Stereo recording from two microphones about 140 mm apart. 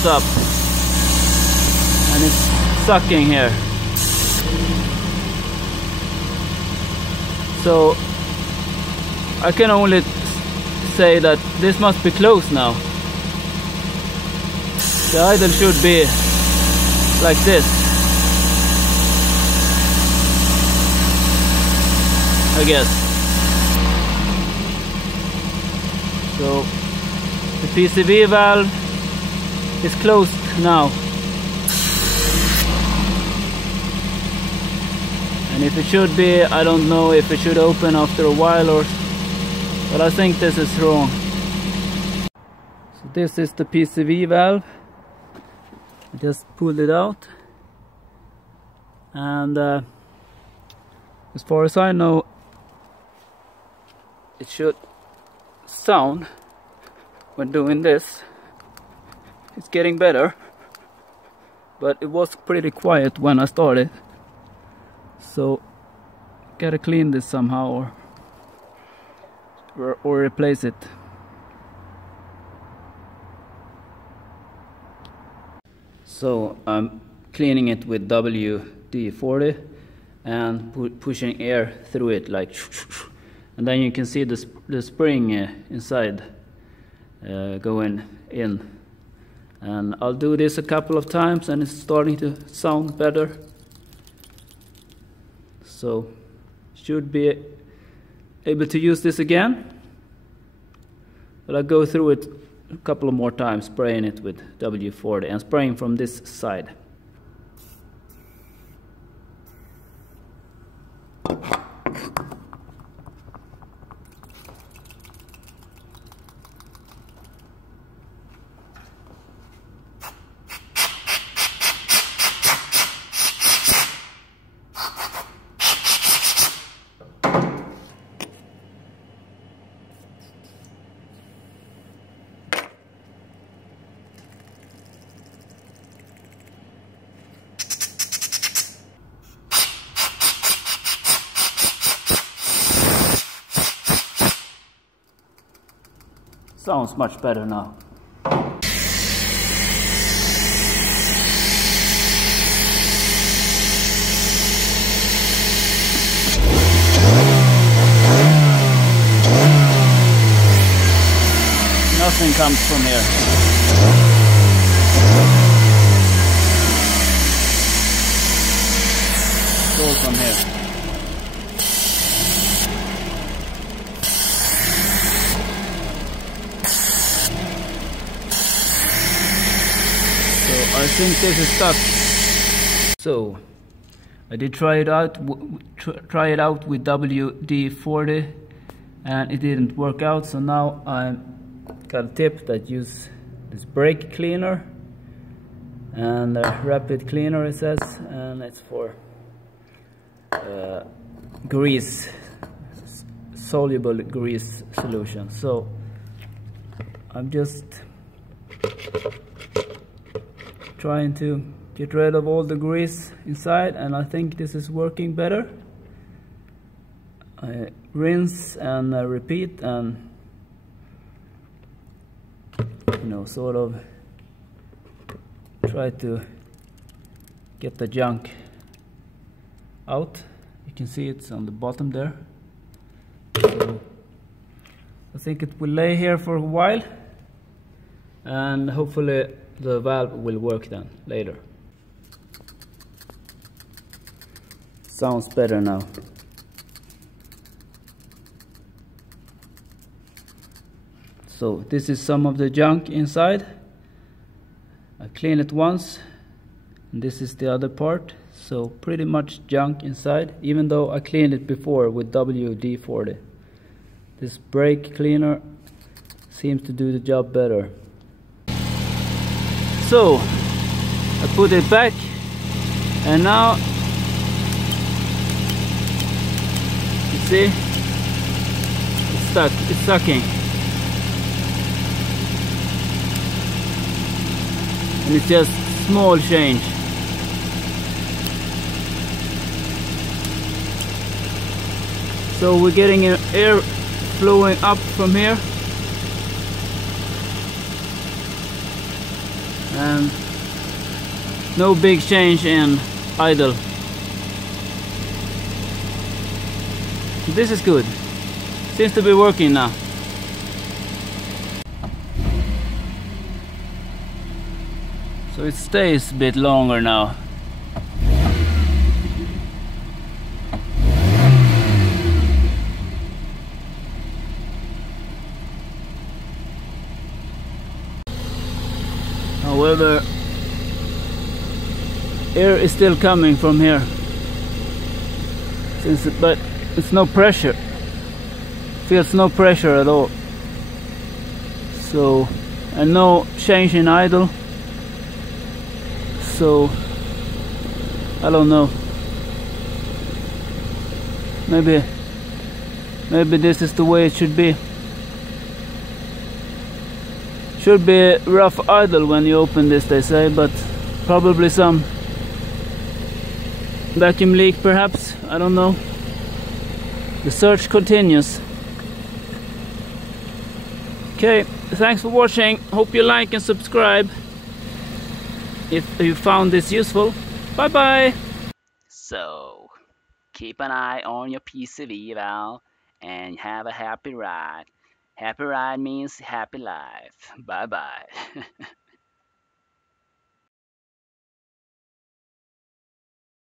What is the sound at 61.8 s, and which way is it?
Speech, 15° right (ahead or behind).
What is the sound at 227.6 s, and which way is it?
Speech, 15° right (ahead or behind).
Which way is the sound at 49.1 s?
15° right (ahead or behind).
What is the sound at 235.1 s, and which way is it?
Speech, 15° right (ahead or behind).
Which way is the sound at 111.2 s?
50° left (ahead or behind).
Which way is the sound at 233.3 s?
20° right (ahead or behind).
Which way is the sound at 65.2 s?
15° right (ahead or behind).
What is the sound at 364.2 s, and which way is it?
Speech, 25° right (ahead or behind).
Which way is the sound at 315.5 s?
Centre (ahead or behind).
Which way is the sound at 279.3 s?
10° right (ahead or behind).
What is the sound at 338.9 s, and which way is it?
Speech, 10° right (ahead or behind).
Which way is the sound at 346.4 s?
20° right (ahead or behind).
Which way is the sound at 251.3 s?
10° right (ahead or behind).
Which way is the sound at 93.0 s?
5° right (ahead or behind).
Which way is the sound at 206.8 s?
15° right (ahead or behind).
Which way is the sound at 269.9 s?
10° right (ahead or behind).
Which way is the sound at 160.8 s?
5° left (ahead or behind).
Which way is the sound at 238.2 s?
10° right (ahead or behind).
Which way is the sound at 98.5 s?
Centre (ahead or behind).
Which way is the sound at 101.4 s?
Centre (ahead or behind).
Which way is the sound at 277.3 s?
10° right (ahead or behind).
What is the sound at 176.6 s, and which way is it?
Spray, 15° right (ahead or behind).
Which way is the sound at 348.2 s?
20° right (ahead or behind).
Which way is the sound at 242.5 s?
20° right (ahead or behind).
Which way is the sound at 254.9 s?
5° right (ahead or behind).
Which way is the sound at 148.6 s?
5° right (ahead or behind).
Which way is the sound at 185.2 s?
5° right (ahead or behind).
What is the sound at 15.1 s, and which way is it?
Speech, 15° right (ahead or behind).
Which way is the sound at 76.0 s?
5° right (ahead or behind).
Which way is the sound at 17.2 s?
10° right (ahead or behind).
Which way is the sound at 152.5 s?
10° right (ahead or behind).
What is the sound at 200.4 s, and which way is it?
Speech, 15° right (ahead or behind).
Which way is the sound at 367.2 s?
15° right (ahead or behind).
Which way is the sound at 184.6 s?
5° right (ahead or behind).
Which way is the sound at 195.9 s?
15° right (ahead or behind).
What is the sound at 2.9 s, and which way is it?
Speech, 10° right (ahead or behind).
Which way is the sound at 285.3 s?
10° right (ahead or behind).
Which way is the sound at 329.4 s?
15° right (ahead or behind).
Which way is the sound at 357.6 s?
15° right (ahead or behind).